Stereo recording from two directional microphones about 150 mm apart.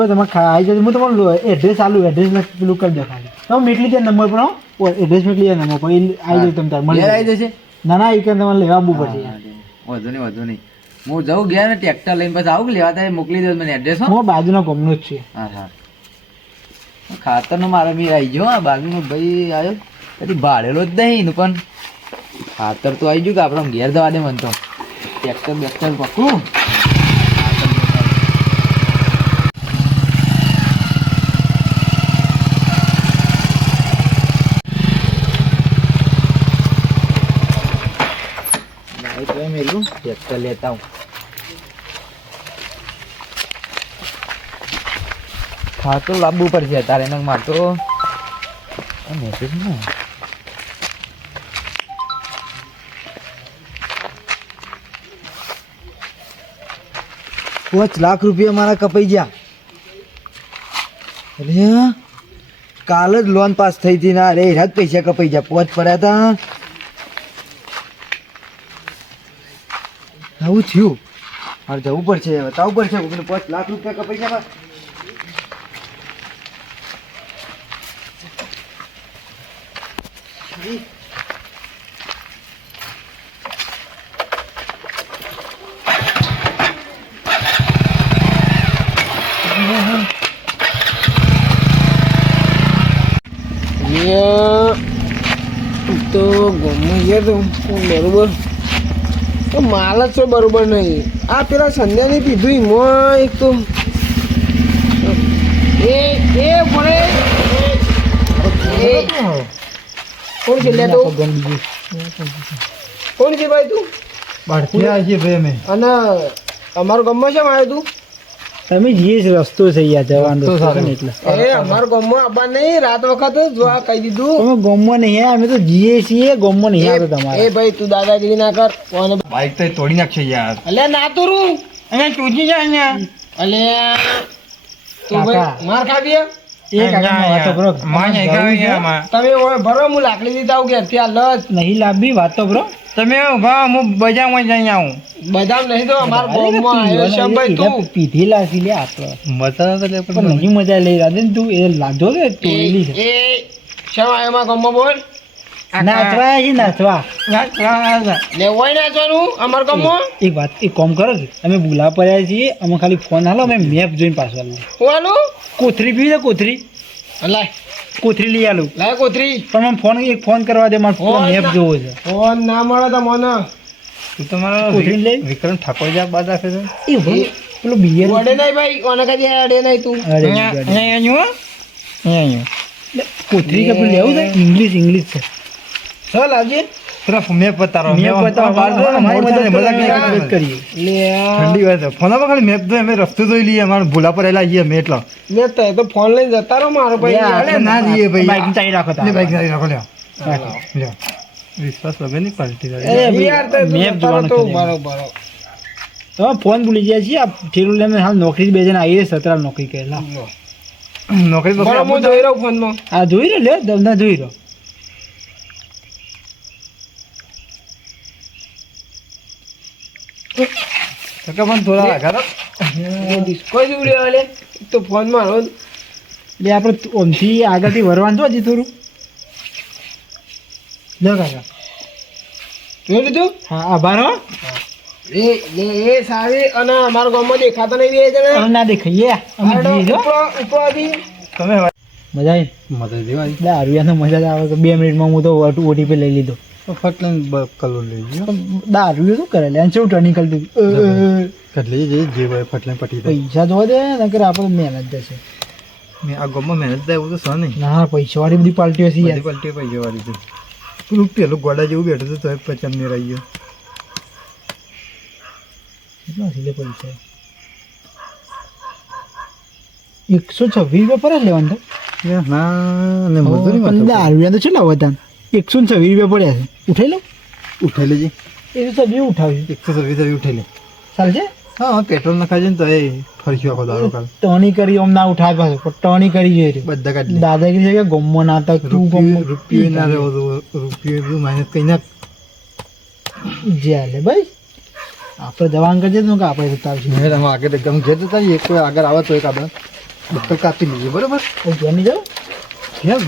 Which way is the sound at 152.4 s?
35° left (ahead or behind).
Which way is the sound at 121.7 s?
65° left (ahead or behind).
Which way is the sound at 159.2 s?
25° left (ahead or behind).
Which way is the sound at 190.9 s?
25° left (ahead or behind).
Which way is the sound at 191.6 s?
Centre (ahead or behind).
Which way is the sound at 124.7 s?
55° right (ahead or behind).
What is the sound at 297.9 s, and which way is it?
Speech, 25° left (ahead or behind).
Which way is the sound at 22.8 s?
50° left (ahead or behind).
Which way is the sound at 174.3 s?
5° left (ahead or behind).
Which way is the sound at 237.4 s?
40° left (ahead or behind).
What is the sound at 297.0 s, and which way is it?
Speech, 45° left (ahead or behind).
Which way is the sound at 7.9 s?
20° left (ahead or behind).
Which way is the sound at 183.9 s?
10° left (ahead or behind).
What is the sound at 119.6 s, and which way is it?
Speech, 5° right (ahead or behind).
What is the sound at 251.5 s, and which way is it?
Speech, 25° left (ahead or behind).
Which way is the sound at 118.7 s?
60° right (ahead or behind).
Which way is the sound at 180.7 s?
45° left (ahead or behind).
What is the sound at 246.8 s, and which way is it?
Speech, 30° left (ahead or behind).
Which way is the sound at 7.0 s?
65° left (ahead or behind).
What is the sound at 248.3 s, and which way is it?
Speech, 10° right (ahead or behind).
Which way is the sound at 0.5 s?
5° left (ahead or behind).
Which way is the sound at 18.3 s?
20° left (ahead or behind).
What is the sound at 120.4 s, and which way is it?
Speech, 30° left (ahead or behind).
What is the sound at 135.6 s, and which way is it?
Speech, 30° left (ahead or behind).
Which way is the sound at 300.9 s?
10° left (ahead or behind).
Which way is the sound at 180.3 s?
35° left (ahead or behind).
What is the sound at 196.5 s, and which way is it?
A man's voice, 25° left (ahead or behind).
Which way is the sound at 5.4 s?
5° left (ahead or behind).